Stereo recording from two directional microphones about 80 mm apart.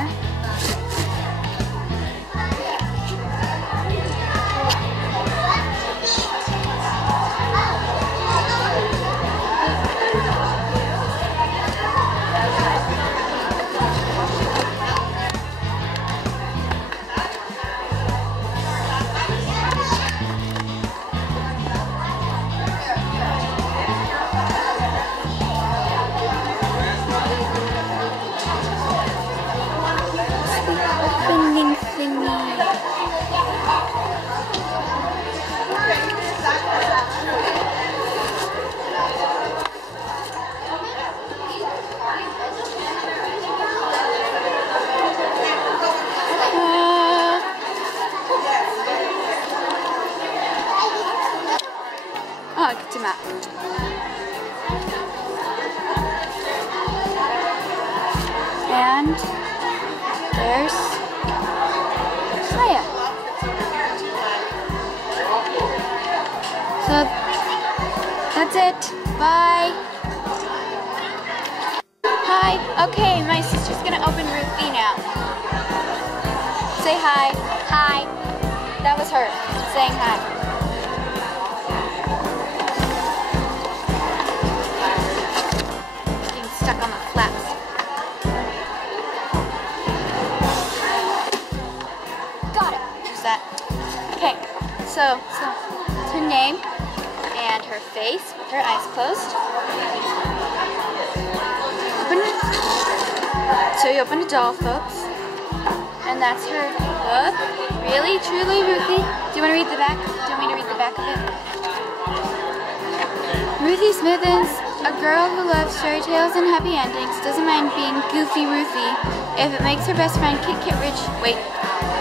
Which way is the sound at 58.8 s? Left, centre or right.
Centre.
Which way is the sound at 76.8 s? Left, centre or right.
Centre.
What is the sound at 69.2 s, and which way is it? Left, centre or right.
Speech, centre.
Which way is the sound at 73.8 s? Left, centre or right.
Centre.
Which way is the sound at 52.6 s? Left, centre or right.
Centre.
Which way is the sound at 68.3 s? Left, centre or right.
Centre.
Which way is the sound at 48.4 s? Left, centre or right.
Centre.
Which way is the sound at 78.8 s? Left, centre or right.
Centre.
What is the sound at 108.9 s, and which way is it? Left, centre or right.
A woman's voice, centre.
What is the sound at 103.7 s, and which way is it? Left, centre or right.
A woman's voice, centre.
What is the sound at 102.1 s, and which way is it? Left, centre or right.
Music, centre.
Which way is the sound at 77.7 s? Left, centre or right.
Centre.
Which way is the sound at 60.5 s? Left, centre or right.
Centre.